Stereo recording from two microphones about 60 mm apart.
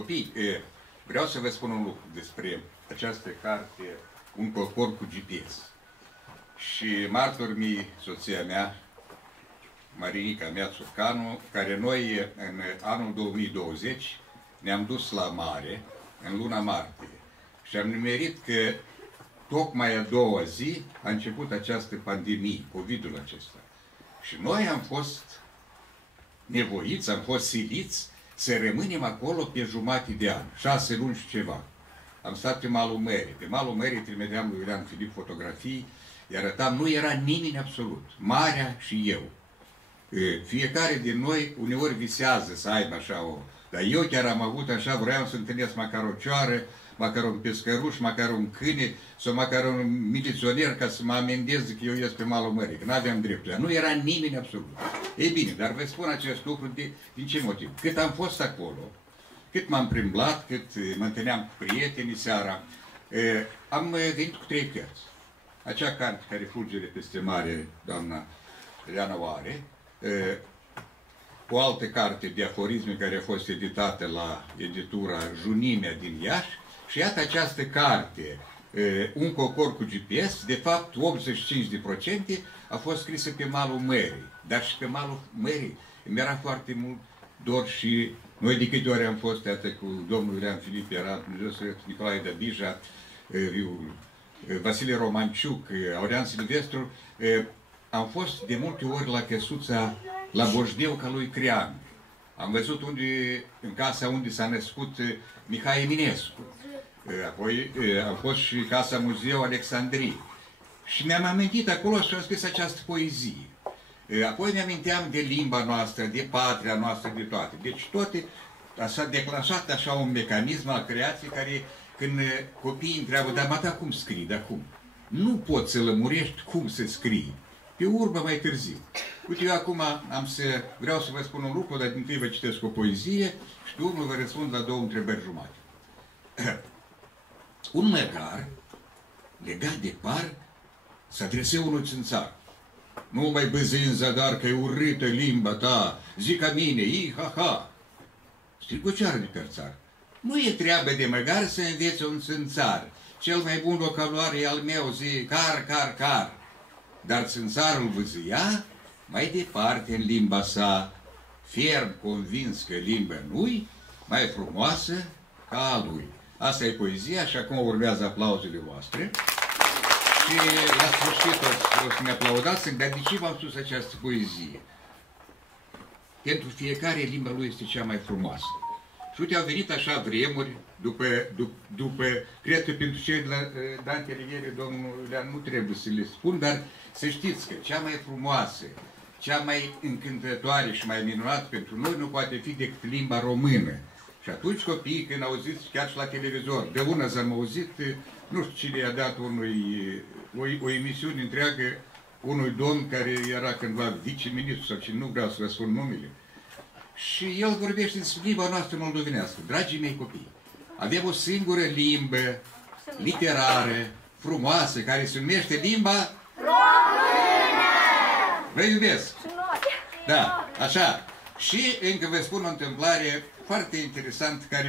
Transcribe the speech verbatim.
Copii, vreau să vă spun un lucru despre această carte, Un popor cu G P S. Și martor mie, soția mea, Marinica mea Țurcanu, care noi în anul două mii douăzeci ne-am dus la mare, în luna martie, și am nimerit că tocmai a doua zi a început această pandemie, COVID-ul acesta. Și noi am fost nevoiți, am fost siliți să rămânem acolo pe jumătate de an, șase luni și ceva. Am stat pe malul mării. Pe malul mării trimiteam lui Iulian Filip fotografii, îi arătam, nu era nimeni absolut. Marea și eu. Fiecare din noi uneori visează să aibă așa o... Dar eu chiar am avut așa, vreau să întâlnesc măcar o cioară, măcar un pescăruș, măcar un câine sau măcar un miliționer ca să mă amendeze că eu ies pe malul mării, că n-aveam dreptul. Nu era nimeni absolut. Ei bine, dar vă spun acest lucru de, din ce motiv? Cât am fost acolo, cât m-am plimblat, cât mă întâlneam cu prietenii seara, eh, am venit cu trei cărți. Acea carte care Fulgere peste mare, doamna Ileana Oare, eh, o altă carte de aforisme care a fost editată la editura Junimea din Iași, și iată această carte, eh, Un popor cu G P S, de fapt optzeci și cinci la sută a fost scrisă pe malul mării, dar și pe malul mării îmi era foarte mult dor și noi de câte ori am fost, iată, cu domnul Iulian Filip, era Nicolae Dabija, Vasile Romanciuc, Aurean Silvestru, am fost de multe ori la căsuța, la Boșdeuca lui Crean. Am văzut unde, în casa unde s-a născut Mihai Eminescu. Apoi am fost și Casa Muzeu Alexandrie. Și mi-am amintit acolo și am scris această poezie. Apoi ne aminteam de limba noastră, de patria noastră, de toate. Deci toate s-a declanșat așa un mecanism al creației care, când copiii întreabă, dar mata cum scrii, dar cum? Nu poți să lămurești cum să scrii. Pe urmă mai târziu. Uite, eu acum am să, vreau să vă spun un lucru, dar din tâi vă citesc o poezie și pe urmă vă răspund la două întrebări jumate. Un măgar, legat de par, se adresează unui țânțar. Nu mai băzi în zadar că e urâtă limba ta, zi ca mine, i, ha, ha. Strigă ceară de cărțar. Nu e treabă de măgar să învețe un țânțar. Cel mai bun vocabular e al meu, zi, car, car, car. Dar țânțarul văzâia mai departe în limba sa, ferm convins că limba nu-i mai frumoasă ca a lui. Asta e poezia și acum urmează aplauzele voastre. Și la sfârșit o să ne aplaudați, dar de ce v-am spus această poezie? Pentru fiecare limba lui este cea mai frumoasă. Și uite, au venit așa vremuri, după, după, după cred că pentru cei de la Dante Alighieri, domnul Iulian, nu trebuie să le spun, dar să știți că cea mai frumoasă, cea mai încântătoare și mai minunată pentru noi nu poate fi decât limba română. Și atunci copiii, când auziți chiar și la televizor, de una s-am auzit, nu știu cine i-a dat unui, o, o emisiune întreagă unui domn care era cândva viceministru sau ce, nu vreau să vă spun numele. Și el vorbește în limba noastră moldovenească. Dragii mei copii, avem o singură limbă literară, frumoasă, care se numește limba română! Vă iubesc! Da, așa. Și încă vă spun o întâmplare foarte interesantă care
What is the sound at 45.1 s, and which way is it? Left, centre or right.
A man's voice, centre.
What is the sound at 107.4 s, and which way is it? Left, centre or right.
Speech, left.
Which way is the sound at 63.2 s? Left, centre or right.
Left.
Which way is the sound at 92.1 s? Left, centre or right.
Centre.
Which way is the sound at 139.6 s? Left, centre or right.
Left.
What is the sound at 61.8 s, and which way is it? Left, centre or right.
Speech, right.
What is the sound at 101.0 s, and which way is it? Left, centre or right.
Speech, left.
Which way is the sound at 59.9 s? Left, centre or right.
Left.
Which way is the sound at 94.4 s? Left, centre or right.
Left.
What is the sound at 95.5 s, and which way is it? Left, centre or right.
Speech, left.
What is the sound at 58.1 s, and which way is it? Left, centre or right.
Speech, left.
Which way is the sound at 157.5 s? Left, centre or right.
Left.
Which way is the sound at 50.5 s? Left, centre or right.
Left.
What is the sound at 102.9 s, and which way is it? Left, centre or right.
Speech, left.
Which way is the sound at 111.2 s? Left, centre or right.
Left.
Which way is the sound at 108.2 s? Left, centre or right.
Left.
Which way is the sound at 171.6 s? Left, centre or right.
Left.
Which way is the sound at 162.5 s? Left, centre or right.
Left.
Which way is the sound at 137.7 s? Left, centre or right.
Left.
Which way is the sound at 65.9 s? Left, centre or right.
Centre.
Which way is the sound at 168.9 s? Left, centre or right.
Left.